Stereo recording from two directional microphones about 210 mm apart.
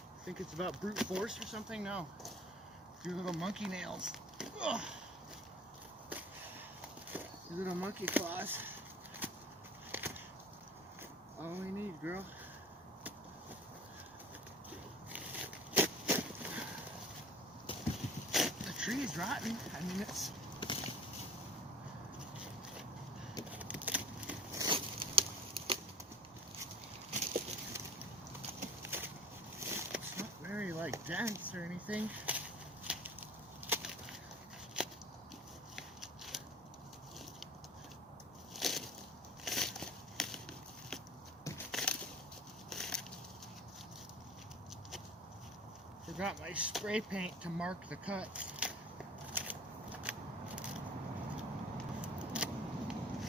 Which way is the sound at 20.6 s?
25° left (ahead or behind).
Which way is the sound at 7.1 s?
10° right (ahead or behind).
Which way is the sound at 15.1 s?
5° right (ahead or behind).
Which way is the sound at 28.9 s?
10° right (ahead or behind).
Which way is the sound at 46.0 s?
Centre (ahead or behind).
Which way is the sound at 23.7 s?
5° right (ahead or behind).